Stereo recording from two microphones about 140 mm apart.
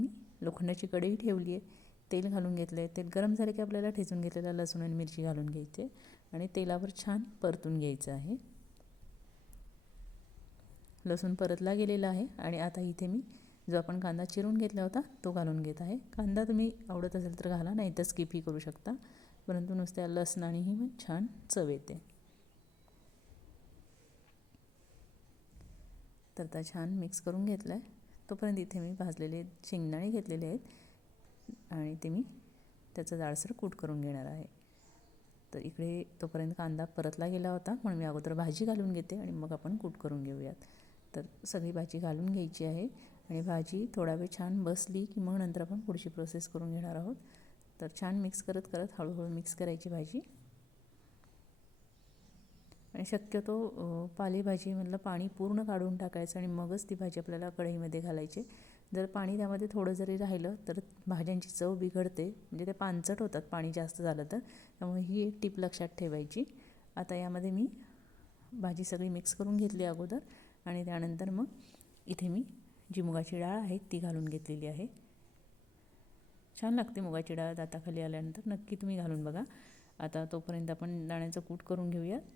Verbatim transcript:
मी लोखंडाची कढई ठेवली आहे, तेल घालून घेतलं आहे. तेल गरम झाले की आपल्याला ठेचून घेतलेला लसूण आणि मिरची घालून घ्यायची आणि तेलावर छान परतून घ्यायचं आहे. लसूण परतला गेलेला आहे आणि आता इथे मी जो आपण कांदा चिरून घेतला होता तो घालून घेत आहे. कांदा तुम्ही आवडत असेल तर घाला, नाही तर स्किपही करू शकता, परंतु नुसत्या लसणानेही मग छान चव येते. तर आता छान मिक्स करून घेतलं आहे. तोपर्यंत इथे मी भाजलेले शेंगदाणे घेतलेले आहेत आणि ते मी त्याचं जाडसर कूट करून घेणार आहे. तर इकडे तोपर्यंत कांदा परतला गेला होता म्हणून मी अगोदर भाजी घालून घेते आणि मग आपण कूट करून घेऊयात. तर सगळी भाजी घालून घ्यायची आहे आणि भाजी थोडा वेळ छान बसली की मग नंतर आपण पुढची प्रोसेस करून घेणार आहोत. तर छान मिक्स करत करत हळूहळू मिक्स करायची भाजी. आणि शक्यतो पालेभाजीमधलं पाणी पूर्ण काढून टाकायचं आणि मगच ती भाजी आपल्याला कढईमध्ये घालायची. जर पाणी त्यामध्ये थोडं जरी राहिलं तर भाज्यांची चव बिघडते, म्हणजे ते पानचट होतात पाणी जास्त झालं तर. त्यामुळे ही एक टीप लक्षात ठेवायची. आता यामध्ये मी भाजी सगळी मिक्स करून घेतली अगोदर आणि त्यानंतर मग इथे मी जी मुगाची डाळ आहे ती घालून घेतलेली आहे. छान लागते मुगाची डाळ दाताखाली आल्यानंतर, नक्की तुम्ही घालून बघा. आता तोपर्यंत आपण दाण्याचं कूट करून घेऊया.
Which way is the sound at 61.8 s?
20° left (ahead or behind).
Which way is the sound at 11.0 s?
20° left (ahead or behind).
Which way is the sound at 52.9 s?
20° left (ahead or behind).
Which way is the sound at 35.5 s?
20° left (ahead or behind).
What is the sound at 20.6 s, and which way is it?
A woman's voice, 25° left (ahead or behind).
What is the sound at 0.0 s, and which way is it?
A woman's voice, 15° left (ahead or behind).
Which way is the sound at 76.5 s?
15° left (ahead or behind).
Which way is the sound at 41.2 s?
20° left (ahead or behind).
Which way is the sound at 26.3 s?
20° left (ahead or behind).